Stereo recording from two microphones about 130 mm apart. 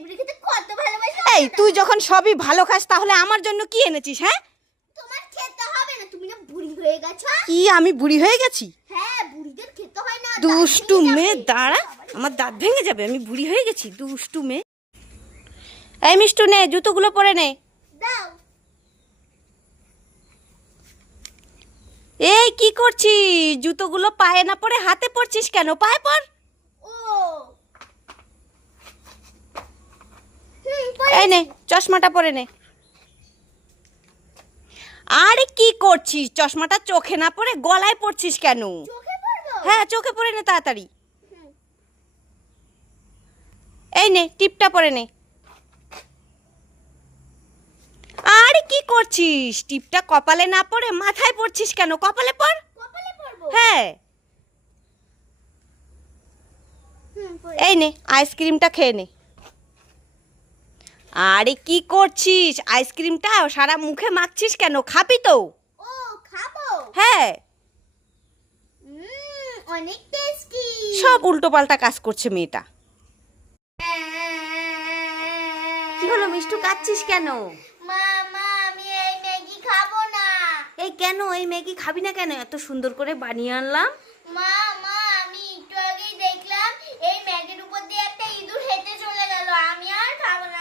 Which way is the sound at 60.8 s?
Centre (ahead or behind).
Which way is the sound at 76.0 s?
10° right (ahead or behind).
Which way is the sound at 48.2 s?
Centre (ahead or behind).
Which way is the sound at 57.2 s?
15° left (ahead or behind).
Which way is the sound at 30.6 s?
20° left (ahead or behind).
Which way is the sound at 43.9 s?
Centre (ahead or behind).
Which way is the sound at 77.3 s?
20° right (ahead or behind).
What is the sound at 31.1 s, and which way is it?
A woman's voice, 5° left (ahead or behind).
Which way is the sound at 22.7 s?
5° left (ahead or behind).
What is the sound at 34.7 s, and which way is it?
A woman's voice, centre (ahead or behind).